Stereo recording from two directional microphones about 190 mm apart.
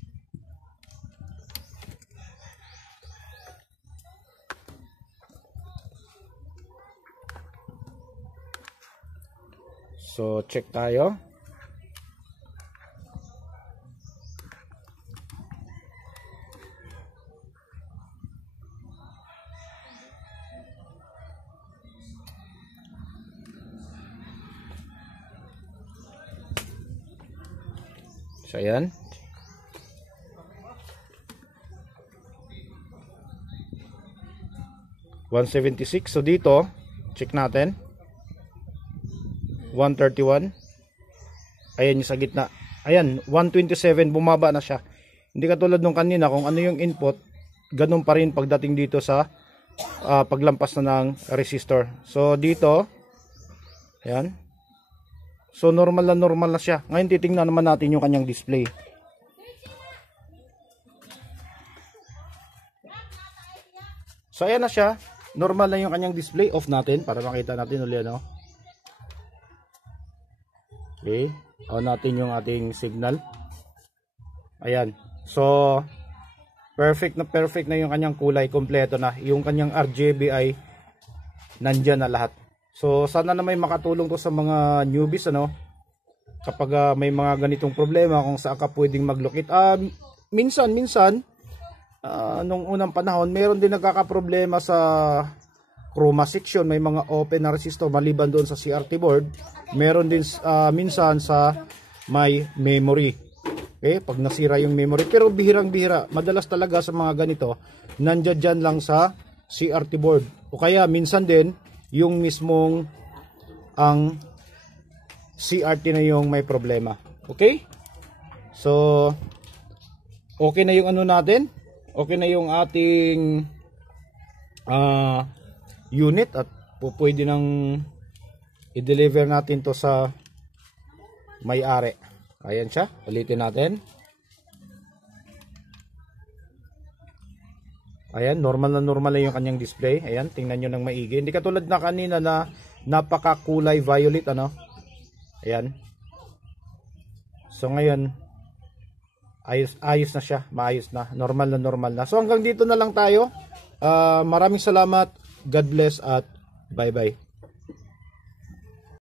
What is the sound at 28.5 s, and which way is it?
Speech, 5° right (ahead or behind).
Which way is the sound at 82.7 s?
Centre (ahead or behind).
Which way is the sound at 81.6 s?
15° right (ahead or behind).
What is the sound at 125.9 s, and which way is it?
Speech, 20° right (ahead or behind).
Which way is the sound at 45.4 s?
Centre (ahead or behind).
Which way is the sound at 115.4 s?
20° right (ahead or behind).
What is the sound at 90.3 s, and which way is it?
Speech, 30° right (ahead or behind).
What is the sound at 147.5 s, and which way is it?
Speech, 10° right (ahead or behind).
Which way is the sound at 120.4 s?
35° right (ahead or behind).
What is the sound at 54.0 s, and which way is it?
A man's voice, centre (ahead or behind).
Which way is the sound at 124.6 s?
35° right (ahead or behind).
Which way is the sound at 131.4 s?
20° right (ahead or behind).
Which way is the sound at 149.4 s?
10° right (ahead or behind).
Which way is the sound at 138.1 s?
15° right (ahead or behind).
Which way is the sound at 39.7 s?
Centre (ahead or behind).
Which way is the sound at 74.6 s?
15° right (ahead or behind).